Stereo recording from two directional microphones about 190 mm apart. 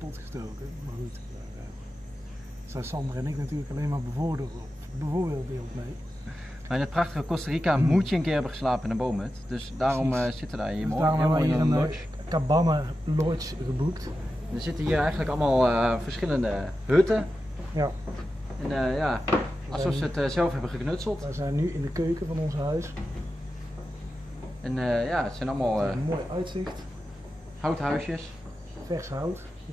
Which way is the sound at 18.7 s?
Centre (ahead or behind).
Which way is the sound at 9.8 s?
15° right (ahead or behind).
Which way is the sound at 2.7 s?
15° right (ahead or behind).